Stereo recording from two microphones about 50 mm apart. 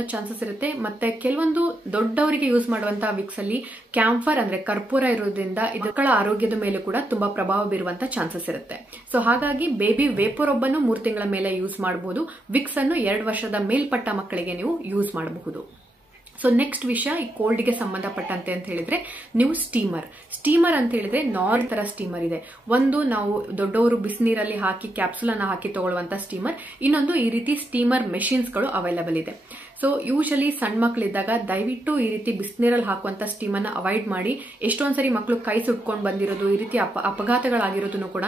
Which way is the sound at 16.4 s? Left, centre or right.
Right.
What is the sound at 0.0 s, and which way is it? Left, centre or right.
Speech, right.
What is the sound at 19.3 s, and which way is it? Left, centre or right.
A woman's voice, right.